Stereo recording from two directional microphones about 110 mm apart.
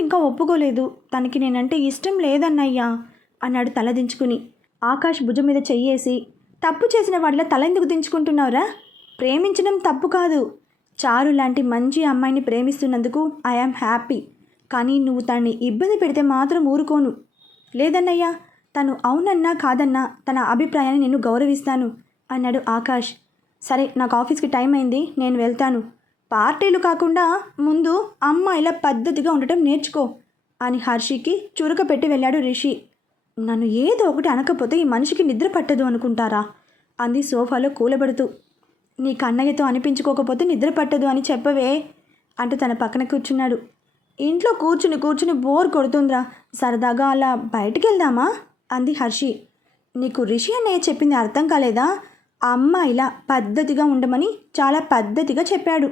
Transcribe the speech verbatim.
ఇంకా ఒప్పుకోలేదు, తనకి నేనంటే ఇష్టం లేదన్నయ్యా అన్నాడు తలదించుకుని. ఆకాష్ భుజం మీద చెయ్యేసి, తప్పు చేసిన వాడిలా తల ఎందుకు దించుకుంటున్నావురా? ప్రేమించడం తప్పు కాదు. చారు లాంటి మంచి అమ్మాయిని ప్రేమిస్తున్నందుకు ఐఆమ్ హ్యాపీ. కానీ నువ్వు తనని ఇబ్బంది పెడితే మాత్రం ఊరుకోను. లేదన్నయ్యా, తను అవునన్నా కాదన్నా తన అభిప్రాయాన్ని నేను గౌరవిస్తాను అన్నాడు ఆకాష్. సరే, నాకు ఆఫీస్కి టైం అయింది, నేను వెళ్తాను. పార్టీలు కాకుండా ముందు అమ్మాయిల పద్ధతిగా ఉండటం నేర్చుకో అని హర్షికి చురుక పెట్టి వెళ్ళాడు రిషి. నన్ను ఏదో ఒకటి అనకపోతే ఈ మనిషికి నిద్ర పట్టదు అనుకుంటారా అంది సోఫాలో కూలబడుతూ. నీ కన్నయ్యతో అనిపించుకోకపోతే నిద్ర పట్టదు అని చెప్పవే అంటూ తన పక్కన కూర్చున్నాడు. ఇంట్లో కూర్చుని కూర్చుని బోర్ కొడుతుందిరా, సరదాగా అలా బయటికి వెళ్దామా అంది హర్షి. నీకు రిషి అన్నయ్య చెప్పింది అర్థం కాలేదా? అమ్మాయిలా పద్ధతిగా ఉండమని చాలా పద్ధతిగా చెప్పాడు.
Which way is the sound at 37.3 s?
15° left (ahead or behind).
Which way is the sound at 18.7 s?
20° left (ahead or behind).